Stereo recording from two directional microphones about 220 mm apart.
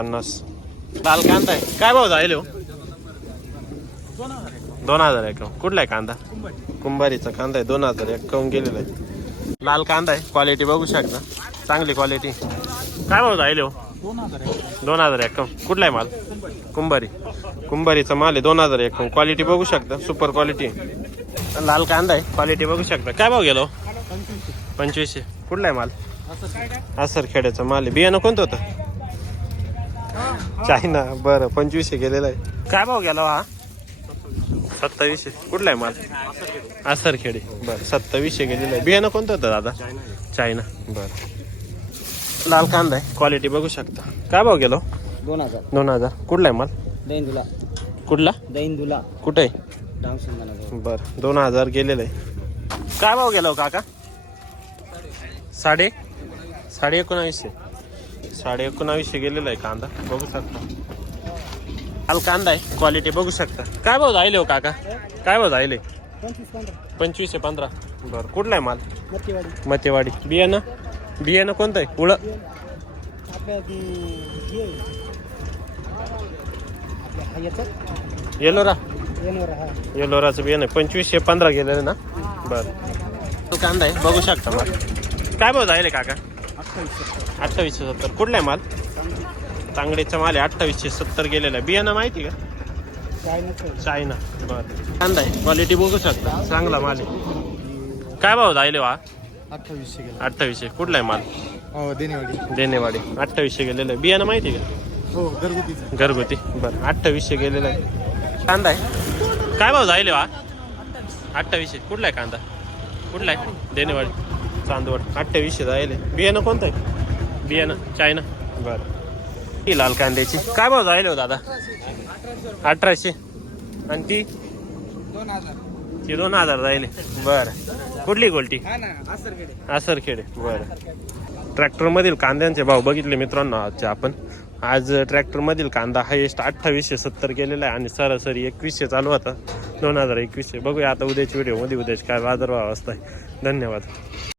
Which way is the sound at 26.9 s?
5° left (ahead or behind).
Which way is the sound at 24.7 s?
Centre (ahead or behind).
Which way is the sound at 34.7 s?
10° left (ahead or behind).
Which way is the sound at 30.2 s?
5° left (ahead or behind).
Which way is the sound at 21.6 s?
15° left (ahead or behind).